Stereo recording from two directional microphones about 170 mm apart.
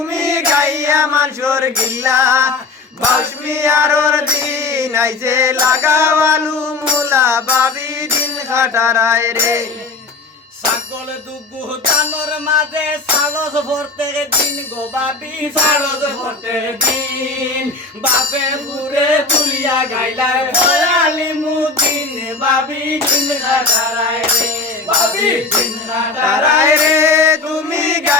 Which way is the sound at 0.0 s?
15° right (ahead or behind).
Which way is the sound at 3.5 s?
15° right (ahead or behind).